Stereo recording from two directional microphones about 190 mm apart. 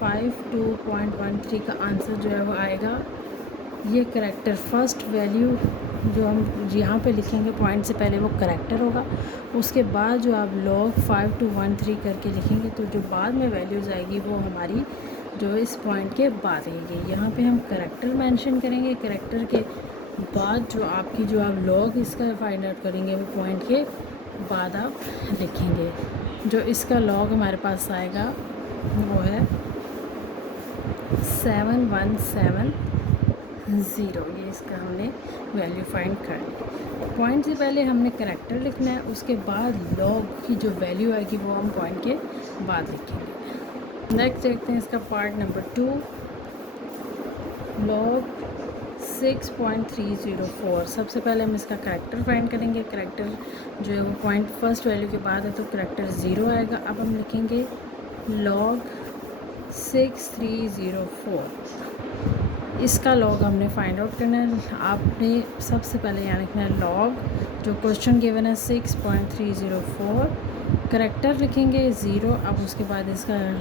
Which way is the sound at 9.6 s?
55° left (ahead or behind).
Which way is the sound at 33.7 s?
65° left (ahead or behind).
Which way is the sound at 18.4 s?
60° left (ahead or behind).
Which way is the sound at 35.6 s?
55° left (ahead or behind).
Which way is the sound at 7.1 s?
55° left (ahead or behind).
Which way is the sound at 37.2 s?
55° left (ahead or behind).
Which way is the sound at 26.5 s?
60° left (ahead or behind).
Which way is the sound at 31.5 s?
55° left (ahead or behind).